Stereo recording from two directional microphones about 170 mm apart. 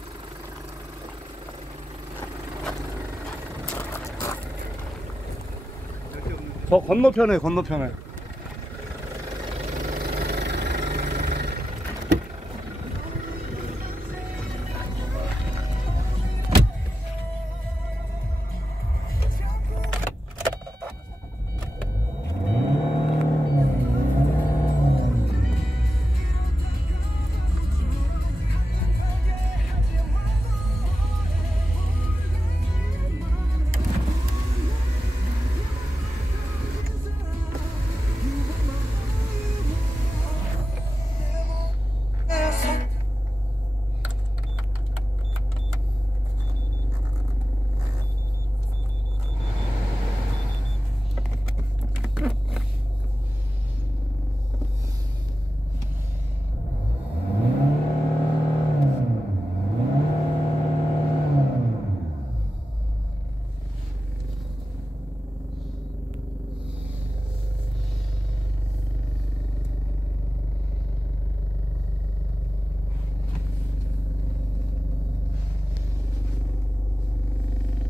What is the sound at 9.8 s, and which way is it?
Vehicle, 60° right (ahead or behind).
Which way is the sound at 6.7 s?
5° left (ahead or behind).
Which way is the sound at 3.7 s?
15° left (ahead or behind).